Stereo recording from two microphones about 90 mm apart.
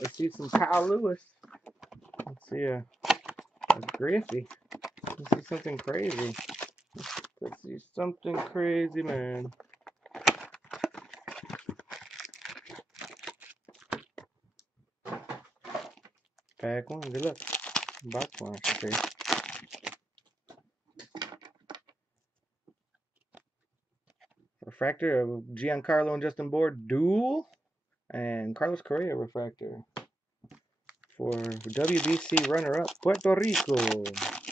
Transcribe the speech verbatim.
Let's see some Kyle Lewis. Let's see a, a Griffey. Let's see something crazy. Let's see something crazy, man. Pack one, good luck. Box one, I should say. Refractor of Giancarlo and Justin Bour dual, and Carlos Correa refractor for W B C runner-up Puerto Rico.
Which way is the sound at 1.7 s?
Centre (ahead or behind).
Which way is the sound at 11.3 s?
10° left (ahead or behind).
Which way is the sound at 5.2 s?
5° left (ahead or behind).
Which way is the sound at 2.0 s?
15° left (ahead or behind).